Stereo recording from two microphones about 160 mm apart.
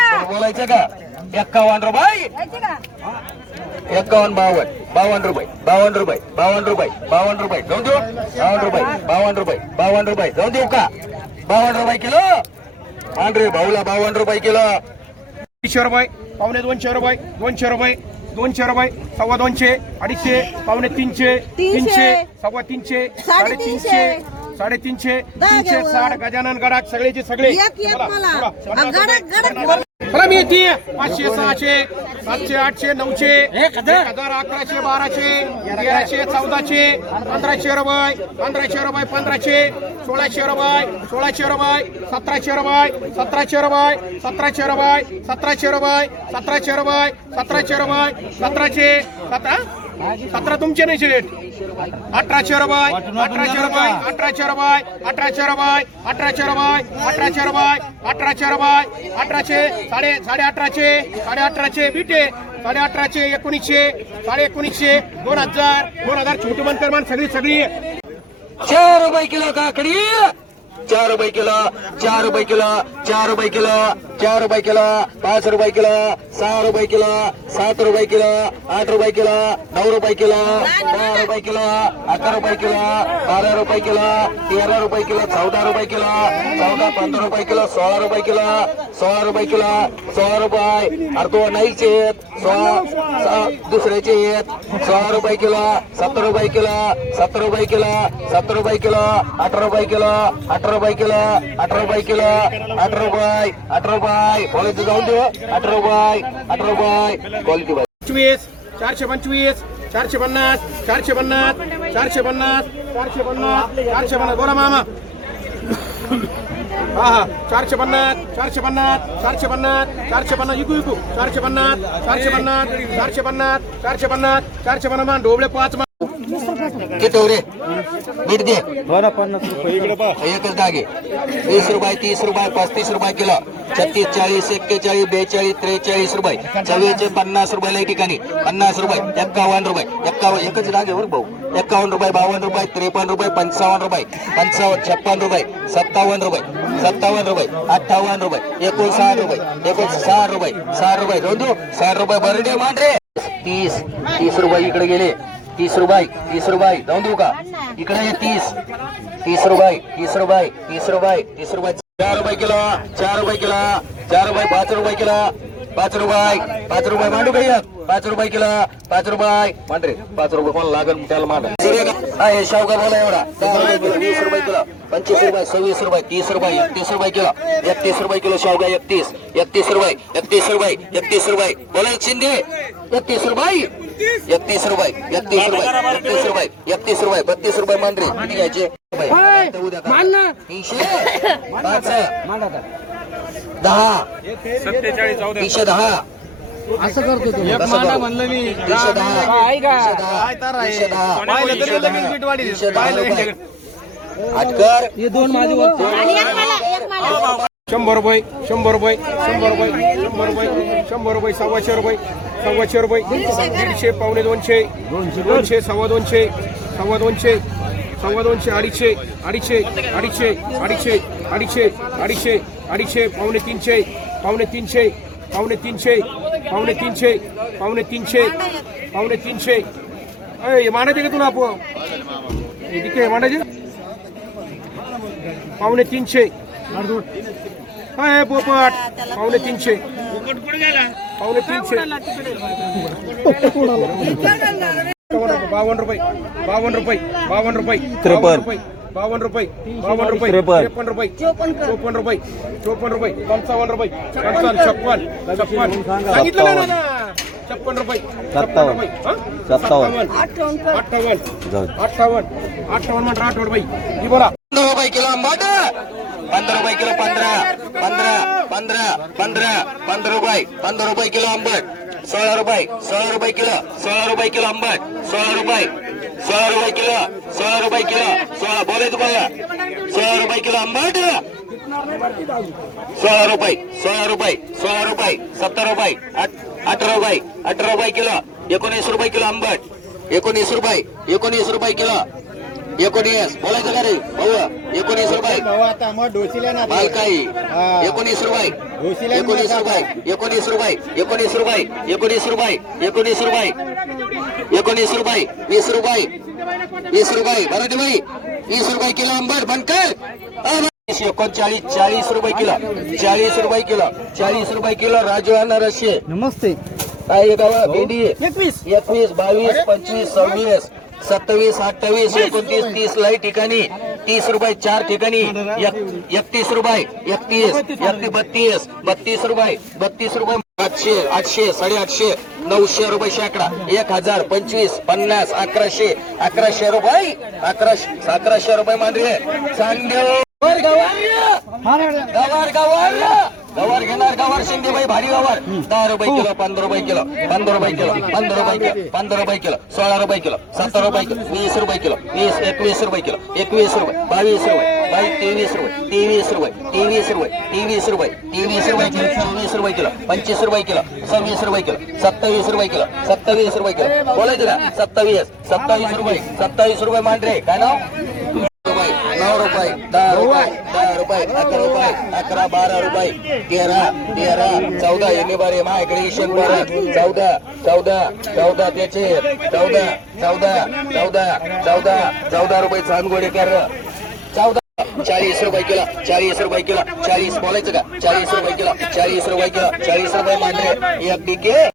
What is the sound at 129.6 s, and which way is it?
Speech, 55° right (ahead or behind).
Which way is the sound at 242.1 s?
90° right.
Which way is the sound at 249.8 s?
10° right (ahead or behind).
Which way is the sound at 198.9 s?
45° right (ahead or behind).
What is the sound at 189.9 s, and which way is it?
Speech, 65° left (ahead or behind).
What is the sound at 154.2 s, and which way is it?
Speech, 10° right (ahead or behind).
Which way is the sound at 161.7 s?
Centre (ahead or behind).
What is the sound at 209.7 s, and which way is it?
Speech, 65° right (ahead or behind).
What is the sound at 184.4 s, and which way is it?
Speech, 15° right (ahead or behind).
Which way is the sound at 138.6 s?
40° right (ahead or behind).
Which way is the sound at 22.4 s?
15° right (ahead or behind).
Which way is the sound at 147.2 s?
40° right (ahead or behind).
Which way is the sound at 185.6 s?
Centre (ahead or behind).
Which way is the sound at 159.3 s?
10° right (ahead or behind).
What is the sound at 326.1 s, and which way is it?
Speech, 15° right (ahead or behind).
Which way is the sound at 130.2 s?
15° right (ahead or behind).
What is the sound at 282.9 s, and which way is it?
Speech, 15° right (ahead or behind).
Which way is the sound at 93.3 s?
10° right (ahead or behind).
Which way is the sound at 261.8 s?
30° right (ahead or behind).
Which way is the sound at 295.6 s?
60° left (ahead or behind).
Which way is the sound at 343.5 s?
5° right (ahead or behind).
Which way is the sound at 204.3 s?
20° right (ahead or behind).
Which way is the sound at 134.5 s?
45° right (ahead or behind).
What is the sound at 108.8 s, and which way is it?
A man's voice, 30° right (ahead or behind).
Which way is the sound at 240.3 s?
90° right.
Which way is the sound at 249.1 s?
30° right (ahead or behind).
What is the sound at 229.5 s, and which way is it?
Speech, 15° right (ahead or behind).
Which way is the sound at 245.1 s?
25° right (ahead or behind).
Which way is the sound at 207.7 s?
30° right (ahead or behind).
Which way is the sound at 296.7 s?
20° right (ahead or behind).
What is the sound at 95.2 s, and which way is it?
A man's voice, 5° right (ahead or behind).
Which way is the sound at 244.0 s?
80° right.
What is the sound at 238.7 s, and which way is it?
Speech, 50° right (ahead or behind).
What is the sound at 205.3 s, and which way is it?
A man's voice, 50° left (ahead or behind).